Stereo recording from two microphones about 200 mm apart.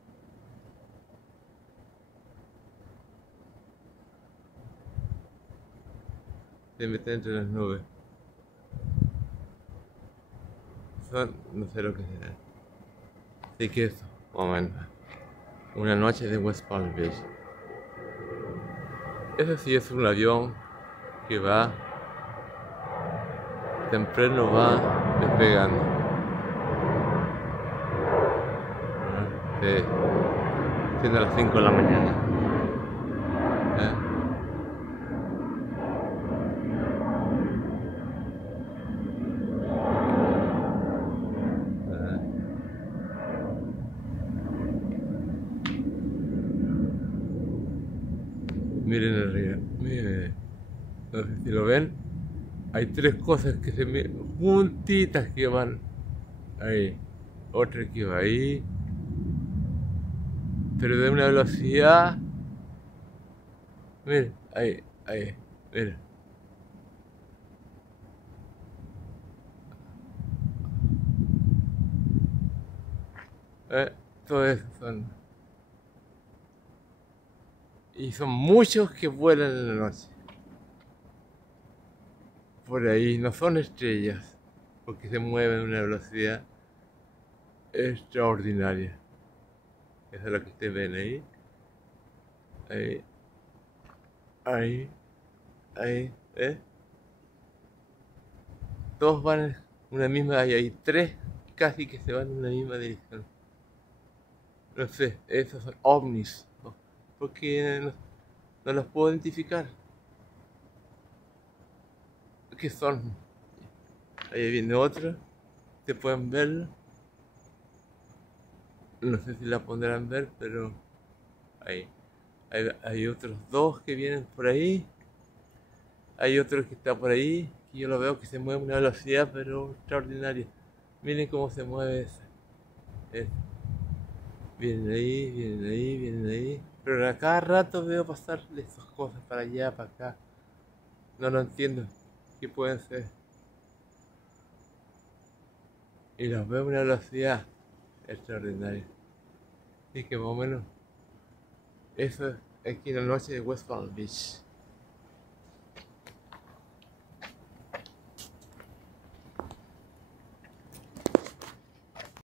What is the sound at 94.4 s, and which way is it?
Speech, 10° right (ahead or behind).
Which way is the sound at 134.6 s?
15° right (ahead or behind).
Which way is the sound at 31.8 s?
Centre (ahead or behind).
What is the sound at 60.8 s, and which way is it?
A man's voice, 15° right (ahead or behind).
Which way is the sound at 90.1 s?
10° right (ahead or behind).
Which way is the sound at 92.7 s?
5° right (ahead or behind).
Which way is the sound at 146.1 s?
15° right (ahead or behind).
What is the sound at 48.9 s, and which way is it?
A man's voice, 10° right (ahead or behind).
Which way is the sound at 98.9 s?
5° right (ahead or behind).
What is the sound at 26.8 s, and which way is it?
Vehicle, 15° left (ahead or behind).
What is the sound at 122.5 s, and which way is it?
Speech, 10° right (ahead or behind).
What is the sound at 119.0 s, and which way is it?
Speech, 15° right (ahead or behind).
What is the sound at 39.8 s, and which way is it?
Vehicle, 10° right (ahead or behind).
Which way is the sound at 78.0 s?
15° right (ahead or behind).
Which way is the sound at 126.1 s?
10° right (ahead or behind).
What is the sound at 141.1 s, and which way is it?
Speech, 15° right (ahead or behind).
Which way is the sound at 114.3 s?
Centre (ahead or behind).